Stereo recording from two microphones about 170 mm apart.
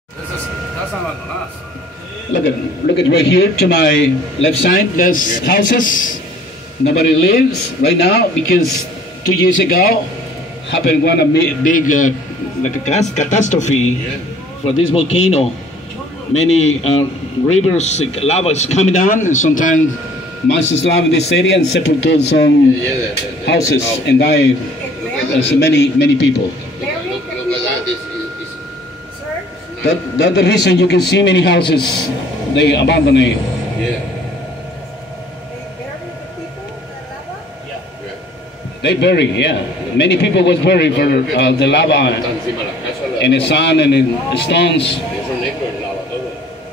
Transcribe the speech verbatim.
Look at, look at right here to my left side. There's houses. Nobody lives right now because two years ago happened one a big uh, like a catastrophe yeah. for this volcano. Many uh, rivers, lava is coming down, and sometimes monsters live in this area and sepulted some yeah, yeah, yeah. houses oh. and die as many many people. That, that's the reason you can see many houses they abandon it. Yeah. They bury, yeah. Many people was buried for uh, the lava and the sun and the stones.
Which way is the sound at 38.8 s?
80° left.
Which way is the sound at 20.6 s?
90° left.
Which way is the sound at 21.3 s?
80° left.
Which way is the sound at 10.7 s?
80° left.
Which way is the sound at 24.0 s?
85° left.